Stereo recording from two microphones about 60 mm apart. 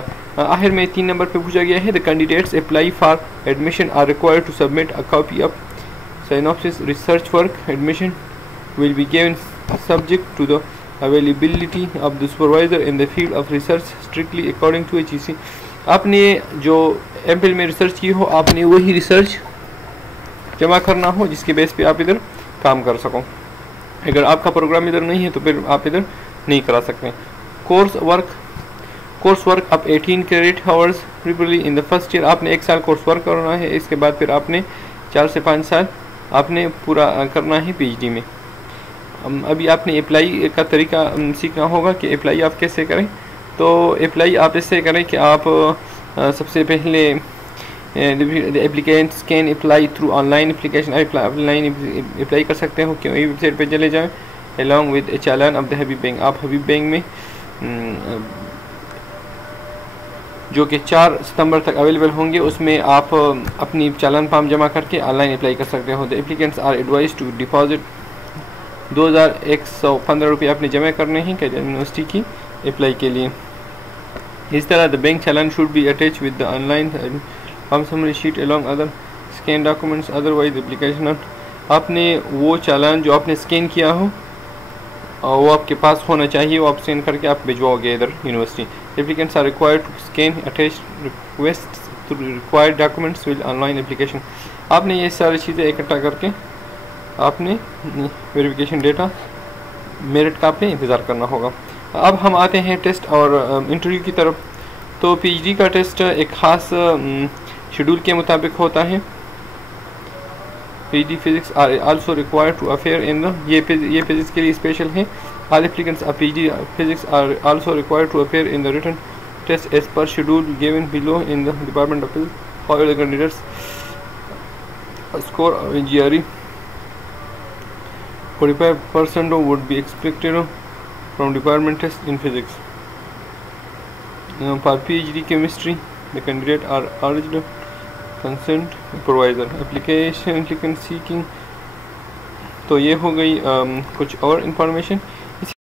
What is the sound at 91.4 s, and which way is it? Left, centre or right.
Speech, right.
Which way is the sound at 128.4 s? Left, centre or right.
Centre.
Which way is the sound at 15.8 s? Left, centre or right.
Centre.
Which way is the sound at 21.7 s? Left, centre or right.
Centre.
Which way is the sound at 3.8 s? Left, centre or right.
Right.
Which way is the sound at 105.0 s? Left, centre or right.
Centre.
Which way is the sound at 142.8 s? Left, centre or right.
Centre.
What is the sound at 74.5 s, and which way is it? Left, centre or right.
Speech, centre.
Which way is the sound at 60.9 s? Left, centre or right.
Centre.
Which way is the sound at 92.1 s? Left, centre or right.
Centre.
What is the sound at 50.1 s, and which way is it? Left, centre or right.
Speech, centre.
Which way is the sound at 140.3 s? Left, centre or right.
Centre.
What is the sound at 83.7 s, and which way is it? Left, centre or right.
Speech, centre.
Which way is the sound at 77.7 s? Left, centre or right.
Centre.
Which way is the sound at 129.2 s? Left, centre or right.
Centre.